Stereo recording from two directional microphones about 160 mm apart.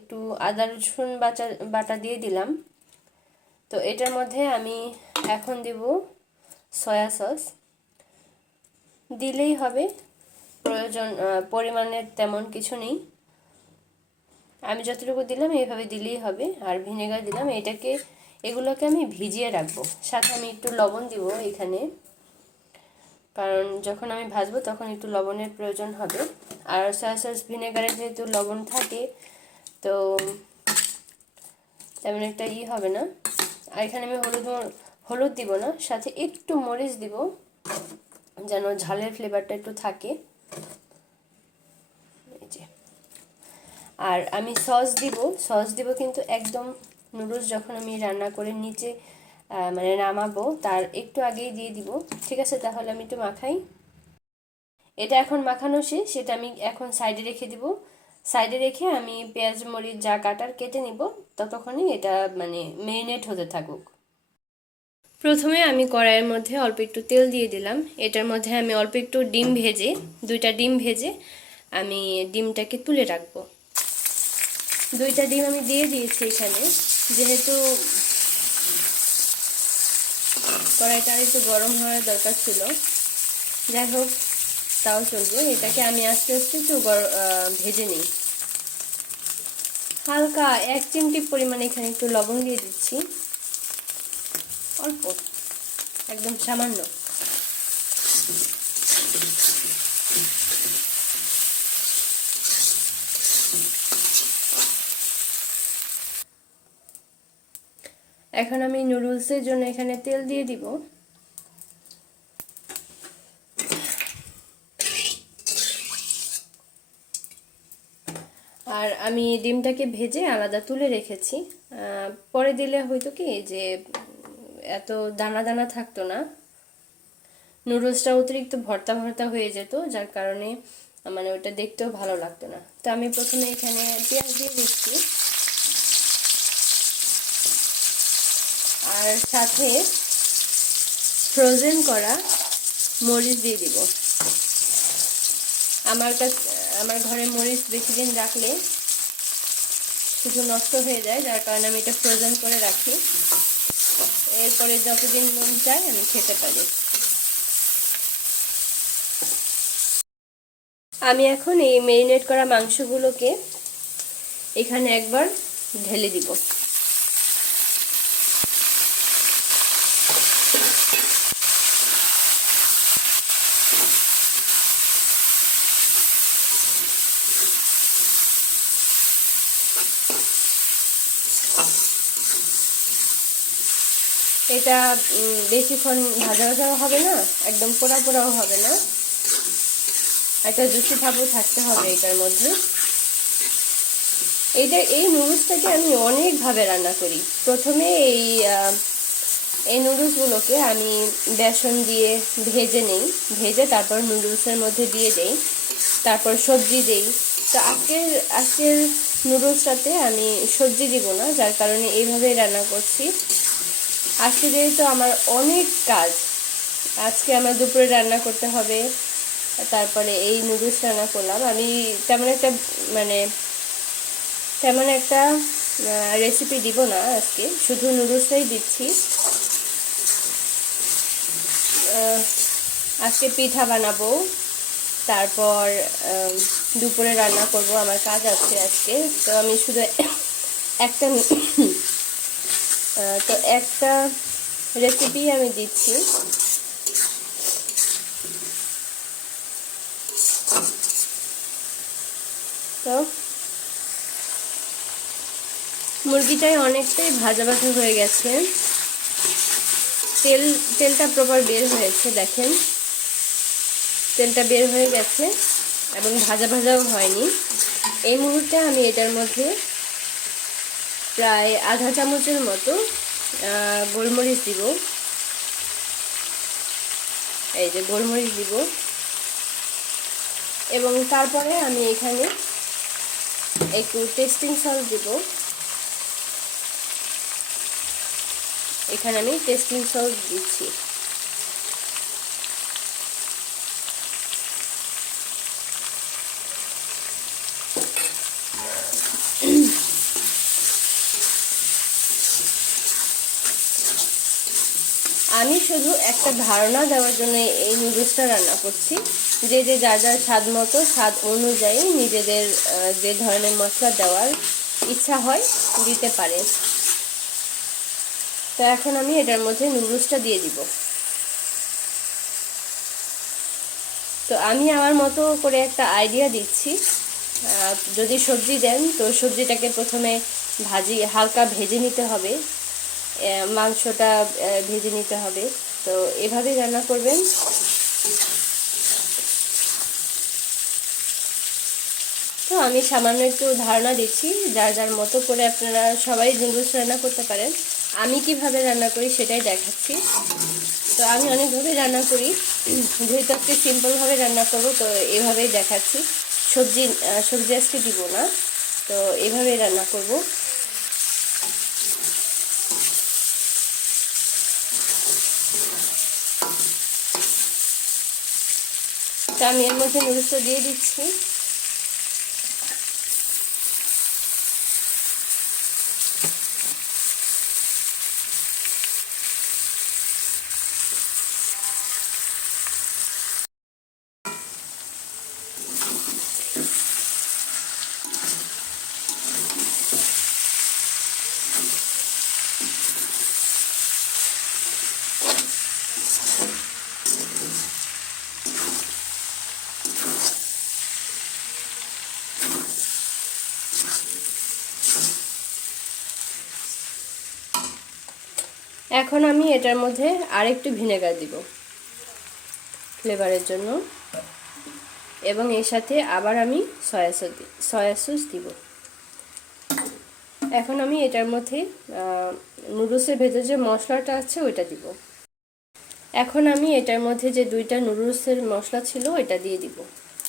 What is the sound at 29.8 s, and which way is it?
Speech, 5° left (ahead or behind).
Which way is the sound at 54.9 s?
10° left (ahead or behind).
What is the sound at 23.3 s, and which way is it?
Speech, 5° left (ahead or behind).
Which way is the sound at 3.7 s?
10° left (ahead or behind).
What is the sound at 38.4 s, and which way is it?
A woman's voice, 10° left (ahead or behind).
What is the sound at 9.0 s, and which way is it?
Speech, 5° left (ahead or behind).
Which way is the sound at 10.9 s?
5° left (ahead or behind).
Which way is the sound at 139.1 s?
20° left (ahead or behind).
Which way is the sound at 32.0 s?
5° left (ahead or behind).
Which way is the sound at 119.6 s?
10° left (ahead or behind).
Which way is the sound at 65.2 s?
5° right (ahead or behind).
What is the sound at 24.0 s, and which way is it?
A woman's voice, 5° left (ahead or behind).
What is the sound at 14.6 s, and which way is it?
A woman's voice, 5° left (ahead or behind).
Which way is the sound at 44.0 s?
5° left (ahead or behind).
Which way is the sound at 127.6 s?
10° left (ahead or behind).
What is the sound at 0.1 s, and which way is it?
Speech, 10° left (ahead or behind).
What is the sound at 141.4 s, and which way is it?
Speech, 5° left (ahead or behind).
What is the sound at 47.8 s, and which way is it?
A woman's voice, 5° left (ahead or behind).